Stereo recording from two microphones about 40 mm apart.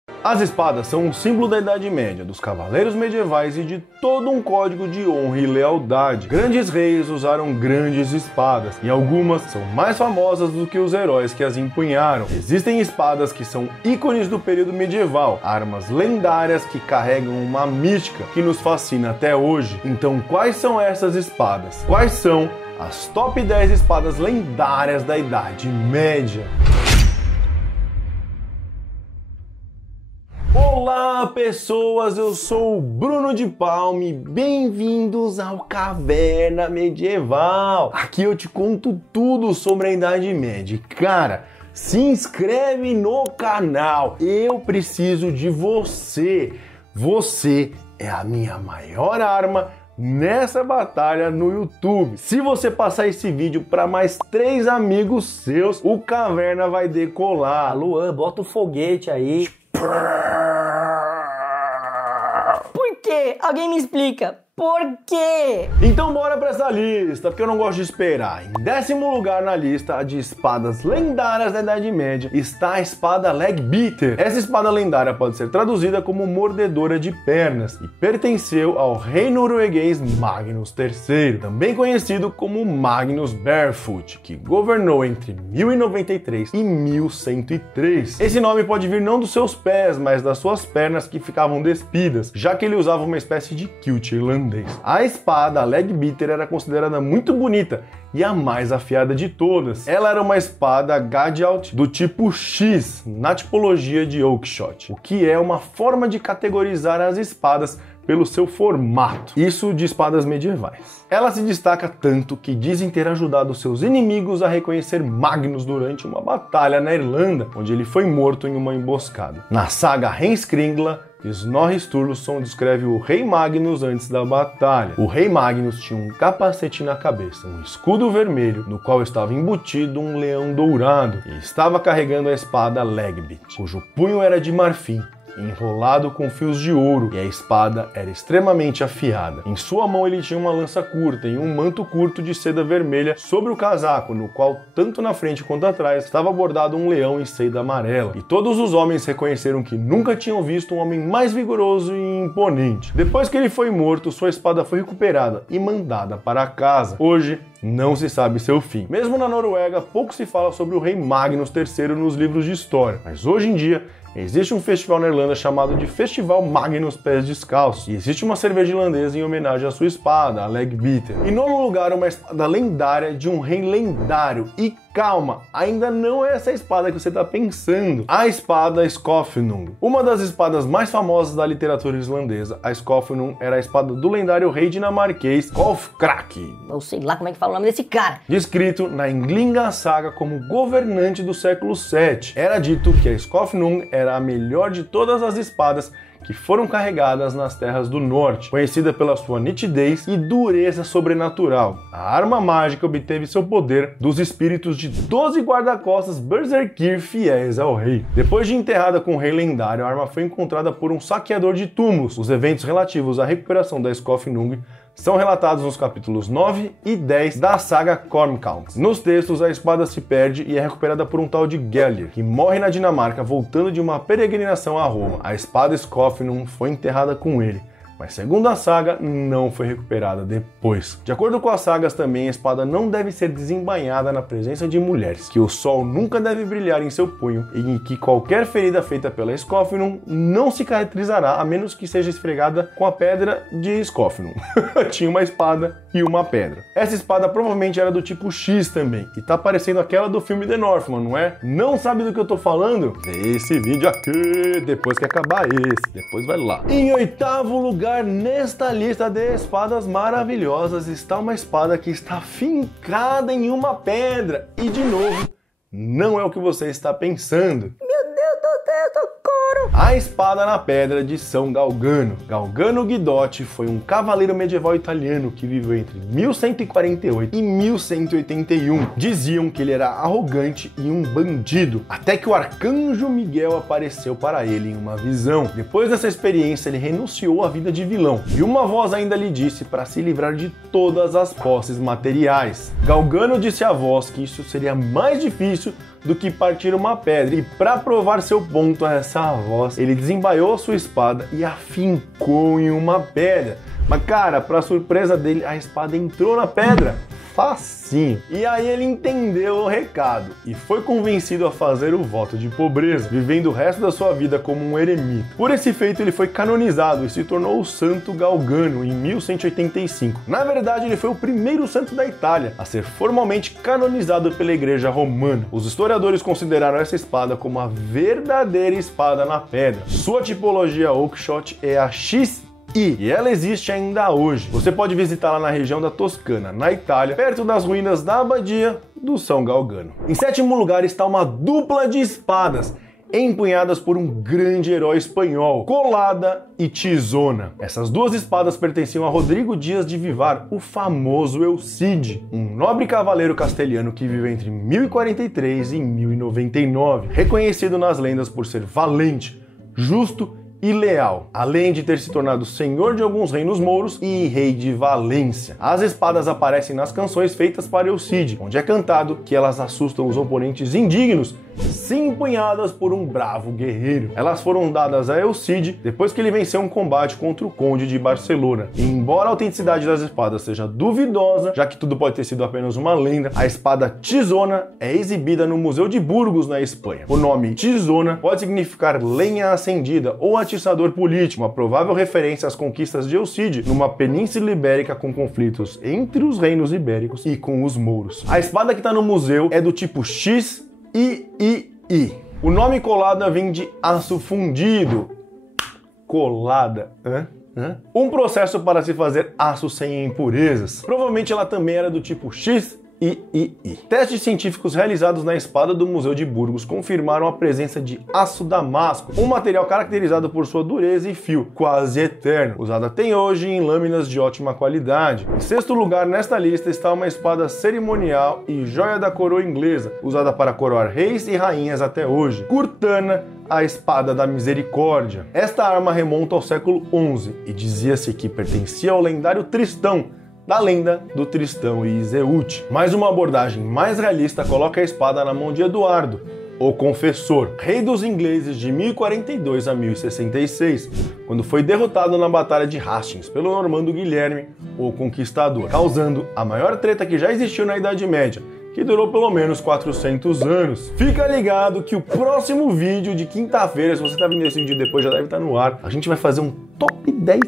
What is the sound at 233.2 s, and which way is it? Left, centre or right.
Speech, centre.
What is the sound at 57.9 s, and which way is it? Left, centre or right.
Speech, right.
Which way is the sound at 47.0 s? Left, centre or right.
Centre.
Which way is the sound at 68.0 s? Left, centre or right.
Centre.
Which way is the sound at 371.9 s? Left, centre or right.
Right.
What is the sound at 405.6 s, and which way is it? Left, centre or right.
Finger snapping, centre.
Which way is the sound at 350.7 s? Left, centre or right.
Centre.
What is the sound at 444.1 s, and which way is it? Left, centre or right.
Speech, right.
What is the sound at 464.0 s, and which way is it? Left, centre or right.
A man's voice, centre.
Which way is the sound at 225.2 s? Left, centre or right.
Right.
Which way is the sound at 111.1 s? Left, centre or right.
Centre.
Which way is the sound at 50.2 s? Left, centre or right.
Right.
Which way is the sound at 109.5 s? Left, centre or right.
Right.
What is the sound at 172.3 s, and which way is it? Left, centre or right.
Speech, right.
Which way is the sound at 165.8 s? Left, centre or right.
Right.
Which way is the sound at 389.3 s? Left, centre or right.
Centre.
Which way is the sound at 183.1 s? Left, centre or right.
Centre.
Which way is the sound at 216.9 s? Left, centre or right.
Centre.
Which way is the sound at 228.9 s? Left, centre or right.
Centre.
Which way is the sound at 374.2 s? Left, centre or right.
Centre.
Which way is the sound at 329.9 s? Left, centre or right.
Centre.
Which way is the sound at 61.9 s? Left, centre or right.
Right.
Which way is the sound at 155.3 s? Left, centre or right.
Centre.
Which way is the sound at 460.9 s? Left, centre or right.
Right.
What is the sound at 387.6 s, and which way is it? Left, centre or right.
Speech, right.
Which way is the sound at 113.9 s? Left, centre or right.
Centre.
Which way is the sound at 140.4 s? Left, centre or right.
Centre.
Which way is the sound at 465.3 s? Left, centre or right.
Centre.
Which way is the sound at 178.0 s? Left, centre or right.
Centre.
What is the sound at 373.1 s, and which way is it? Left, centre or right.
Speech, centre.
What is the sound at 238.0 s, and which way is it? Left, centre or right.
Speech, centre.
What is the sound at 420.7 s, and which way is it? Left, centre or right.
Speech, centre.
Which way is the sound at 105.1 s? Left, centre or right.
Right.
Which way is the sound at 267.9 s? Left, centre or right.
Right.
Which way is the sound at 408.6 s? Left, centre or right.
Centre.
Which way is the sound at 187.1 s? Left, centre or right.
Centre.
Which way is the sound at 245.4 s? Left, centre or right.
Right.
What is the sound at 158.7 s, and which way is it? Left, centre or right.
Speech, centre.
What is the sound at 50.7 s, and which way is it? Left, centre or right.
Speech, centre.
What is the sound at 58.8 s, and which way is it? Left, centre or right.
Groan, right.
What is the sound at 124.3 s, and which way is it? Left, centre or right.
Speech, right.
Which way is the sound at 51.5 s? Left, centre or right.
Right.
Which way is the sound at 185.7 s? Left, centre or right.
Right.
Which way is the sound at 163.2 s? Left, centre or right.
Right.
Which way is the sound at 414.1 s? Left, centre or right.
Centre.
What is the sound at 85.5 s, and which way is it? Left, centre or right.
Speech, right.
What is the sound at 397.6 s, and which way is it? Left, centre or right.
Speech, right.